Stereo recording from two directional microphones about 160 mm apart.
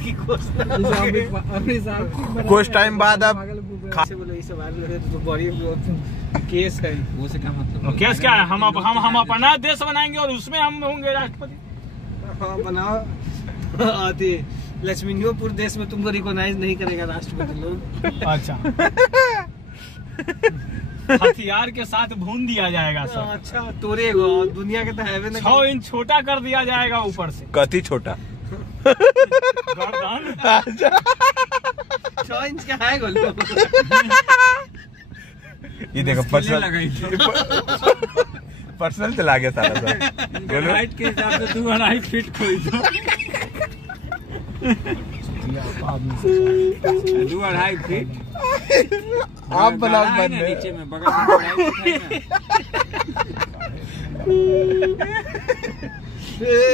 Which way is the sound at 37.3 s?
90° left.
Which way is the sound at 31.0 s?
15° left (ahead or behind).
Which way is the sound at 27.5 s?
5° right (ahead or behind).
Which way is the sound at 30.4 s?
30° left (ahead or behind).